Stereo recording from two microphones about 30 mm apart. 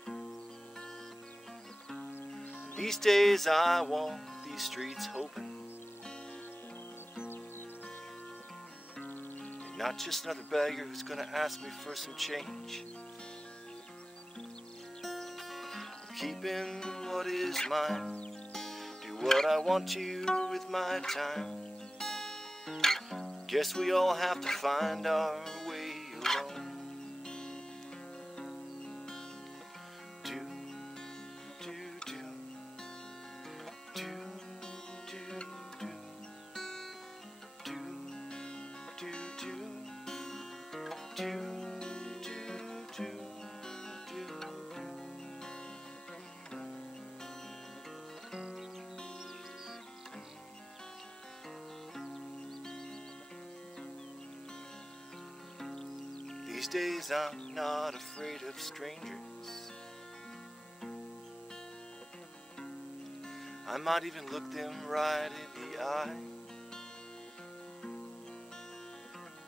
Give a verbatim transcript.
These days I walk these streets hoping you're not just another beggar who's gonna ask me for some change. Keeping what is mine, do what I want to with my time. Guess we all have to find our way alone. Do, do, do, do, do, do, do, do, do, do, do, do, do. These days I'm not afraid of strangers. I might even look them right in the eye.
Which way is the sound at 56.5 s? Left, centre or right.
Centre.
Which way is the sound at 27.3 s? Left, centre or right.
Left.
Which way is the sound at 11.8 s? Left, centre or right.
Centre.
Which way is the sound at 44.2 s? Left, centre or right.
Centre.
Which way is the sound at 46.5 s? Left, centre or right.
Centre.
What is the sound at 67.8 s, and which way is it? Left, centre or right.
Music, left.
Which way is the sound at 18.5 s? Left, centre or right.
Centre.